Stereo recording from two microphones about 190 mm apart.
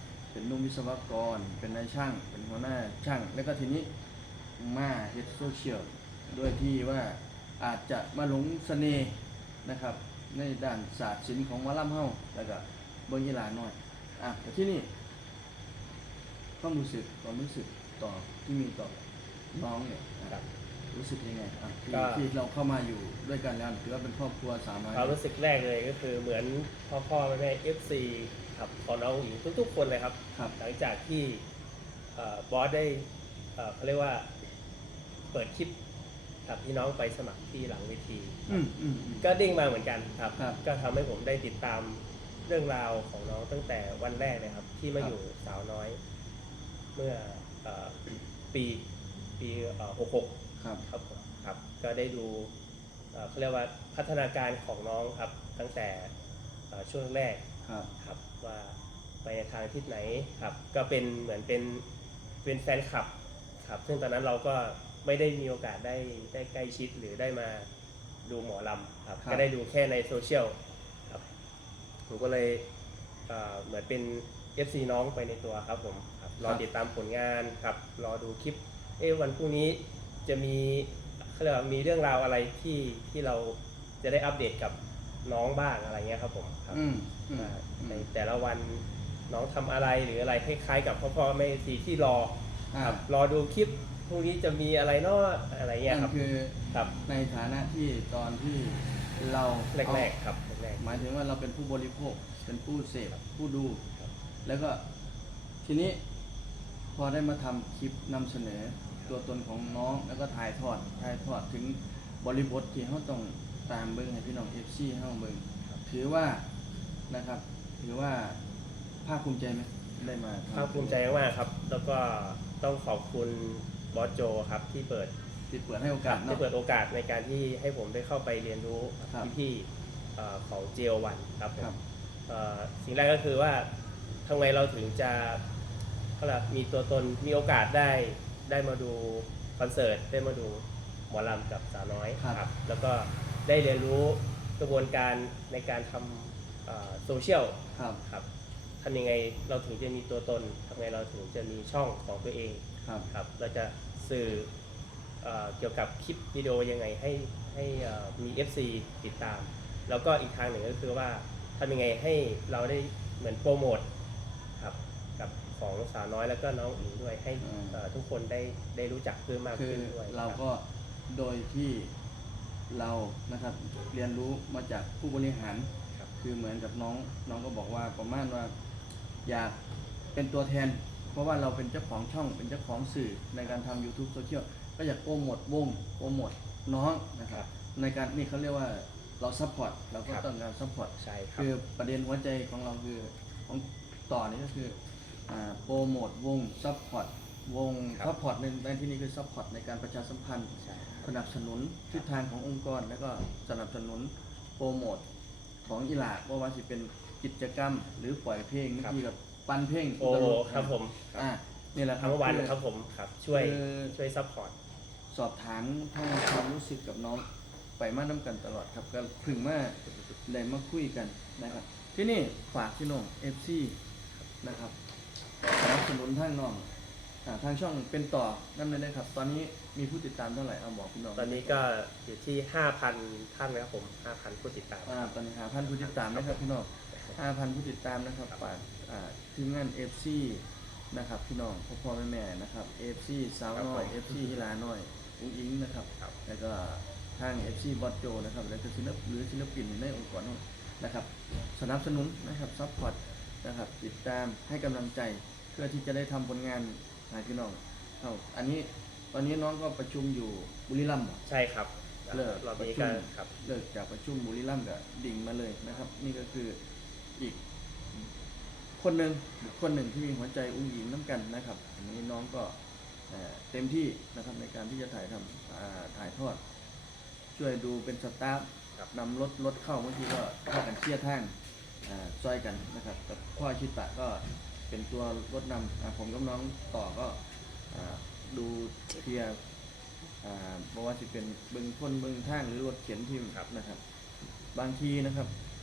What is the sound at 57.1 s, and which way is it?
Speech, 15° right (ahead or behind).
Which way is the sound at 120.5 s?
15° right (ahead or behind).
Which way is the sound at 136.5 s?
15° right (ahead or behind).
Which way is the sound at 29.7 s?
15° right (ahead or behind).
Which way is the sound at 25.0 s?
15° right (ahead or behind).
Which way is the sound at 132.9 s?
15° right (ahead or behind).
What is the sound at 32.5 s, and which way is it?
Speech, 15° right (ahead or behind).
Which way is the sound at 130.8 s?
15° right (ahead or behind).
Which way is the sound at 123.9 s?
15° right (ahead or behind).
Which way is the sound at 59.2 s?
15° right (ahead or behind).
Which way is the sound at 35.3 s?
15° right (ahead or behind).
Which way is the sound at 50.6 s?
10° left (ahead or behind).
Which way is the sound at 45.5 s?
15° right (ahead or behind).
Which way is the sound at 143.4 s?
15° right (ahead or behind).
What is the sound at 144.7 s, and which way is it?
Speech, 15° right (ahead or behind).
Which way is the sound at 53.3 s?
15° right (ahead or behind).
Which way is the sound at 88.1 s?
15° right (ahead or behind).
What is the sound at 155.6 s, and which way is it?
Speech, 15° right (ahead or behind).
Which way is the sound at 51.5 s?
15° right (ahead or behind).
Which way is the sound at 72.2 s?
15° right (ahead or behind).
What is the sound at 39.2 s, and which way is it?
Speech, 15° right (ahead or behind).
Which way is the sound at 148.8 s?
15° right (ahead or behind).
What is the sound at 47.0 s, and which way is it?
Speech, 15° right (ahead or behind).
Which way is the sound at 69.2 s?
15° right (ahead or behind).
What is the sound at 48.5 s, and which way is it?
Speech, 15° right (ahead or behind).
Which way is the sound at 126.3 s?
15° right (ahead or behind).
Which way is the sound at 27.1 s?
15° right (ahead or behind).